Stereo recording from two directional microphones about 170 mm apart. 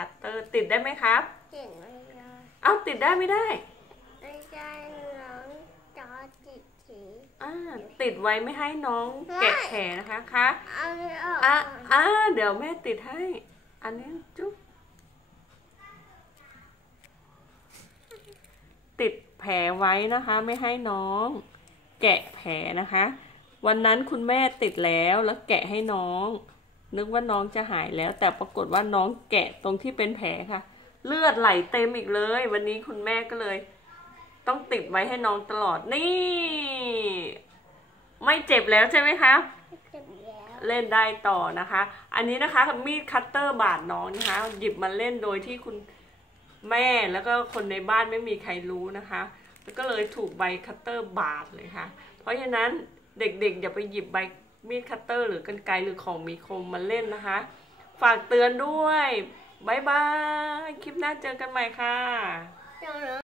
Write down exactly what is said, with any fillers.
คัตเตอร์ติดได้ไหมครับติดไม่ได้เอ้าติดได้ไม่ได้ไม่ได้น้องจอติดถืออ่าติดไว้ไม่ให้น้องแกะแขนนะคะคะอ่ะอ่าเดี๋ยวแม่ติดให้อันนี้จุ๊บติดแผลไว้นะคะไม่ให้น้องแกะแผลนะคะวันนั้นคุณแม่ติดแล้วแล้วแกะให้น้องนึกว่าน้องจะหายแล้วแต่ปรากฏว่าน้องแกะตรงที่เป็นแผลค่ะเลือดไหลเต็มอีกเลยวันนี้คุณแม่ก็เลยต้องติดไว้ให้น้องตลอดนี่ไม่เจ็บแล้วใช่ไหมคะเจ็บแล้วเล่นได้ต่อนะคะอันนี้นะคะมีดคัตเตอร์บาดน้องนะคะหยิบมาเล่นโดยที่คุณแม่แล้วก็คนในบ้านไม่มีใครรู้นะคะแล้วก็เลยถูกใบคัตเตอร์บาดเลยค่ะเพราะฉะนั้นเด็กๆอย่าไปหยิบใบมีดคัตเตอร์หรือกรรไกรหรือของมีคมมาเล่นนะคะฝากเตือนด้วยบายบายคลิปหน้าเจอกันใหม่ค่ะ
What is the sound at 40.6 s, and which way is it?
A woman's voice, 5° left (ahead or behind).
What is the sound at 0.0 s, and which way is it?
Stir, 5° left (ahead or behind).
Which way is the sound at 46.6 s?
Centre (ahead or behind).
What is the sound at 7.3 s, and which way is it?
A woman's voice, 5° left (ahead or behind).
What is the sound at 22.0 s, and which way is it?
Speech, 30° left (ahead or behind).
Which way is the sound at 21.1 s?
30° left (ahead or behind).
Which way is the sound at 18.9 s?
20° left (ahead or behind).